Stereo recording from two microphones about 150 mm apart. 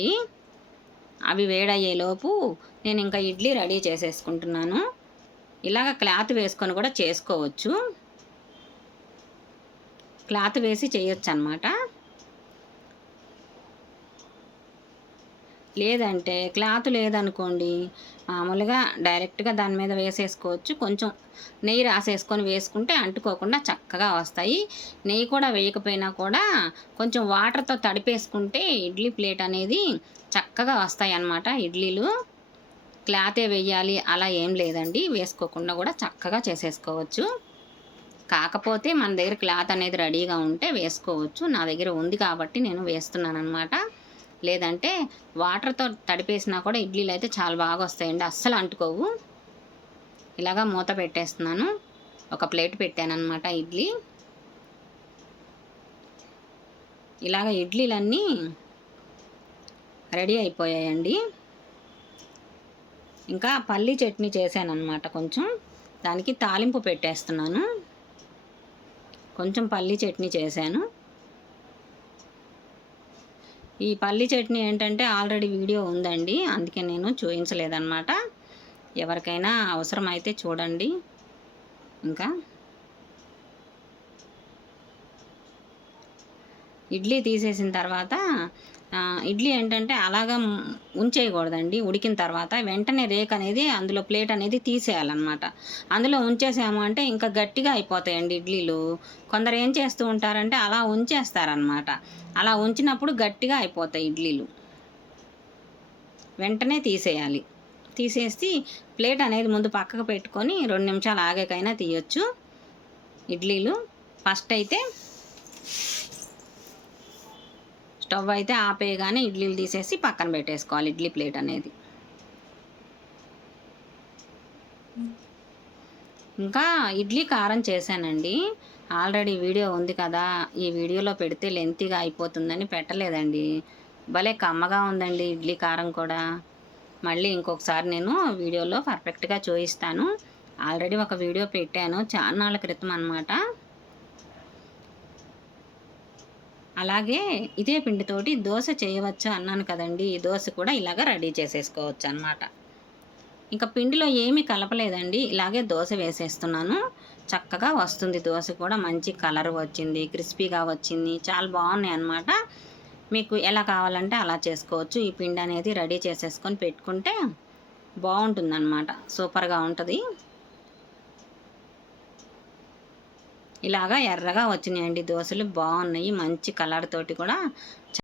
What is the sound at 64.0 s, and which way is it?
A woman's voice, 35° left (ahead or behind).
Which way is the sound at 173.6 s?
10° left (ahead or behind).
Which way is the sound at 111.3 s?
10° left (ahead or behind).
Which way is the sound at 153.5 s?
5° left (ahead or behind).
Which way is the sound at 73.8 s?
10° left (ahead or behind).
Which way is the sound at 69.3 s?
5° left (ahead or behind).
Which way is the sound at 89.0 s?
10° left (ahead or behind).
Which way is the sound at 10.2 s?
10° left (ahead or behind).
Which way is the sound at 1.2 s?
5° left (ahead or behind).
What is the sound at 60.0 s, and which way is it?
A child's voice, 10° left (ahead or behind).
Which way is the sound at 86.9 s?
10° left (ahead or behind).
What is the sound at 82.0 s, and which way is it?
A woman's voice, 10° left (ahead or behind).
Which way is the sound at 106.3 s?
10° left (ahead or behind).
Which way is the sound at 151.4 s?
30° left (ahead or behind).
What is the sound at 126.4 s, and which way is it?
A woman's voice, 5° left (ahead or behind).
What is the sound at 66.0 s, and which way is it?
A child's voice, 10° left (ahead or behind).